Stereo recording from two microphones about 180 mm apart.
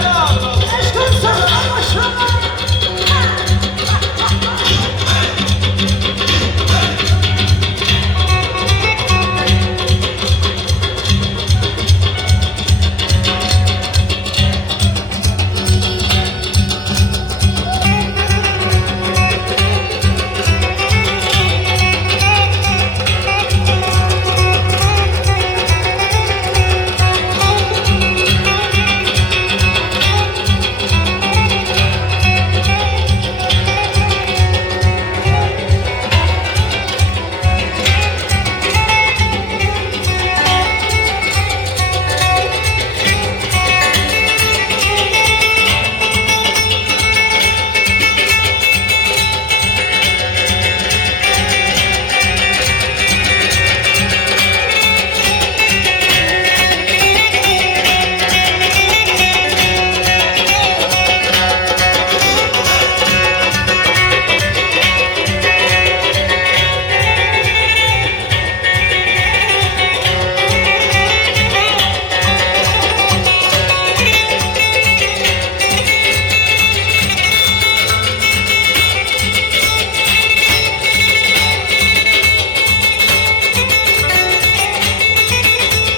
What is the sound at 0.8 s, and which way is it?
Music, 25° right (ahead or behind).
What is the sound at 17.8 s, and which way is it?
Music, 15° left (ahead or behind).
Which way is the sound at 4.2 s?
35° right (ahead or behind).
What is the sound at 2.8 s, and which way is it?
Music, 30° right (ahead or behind).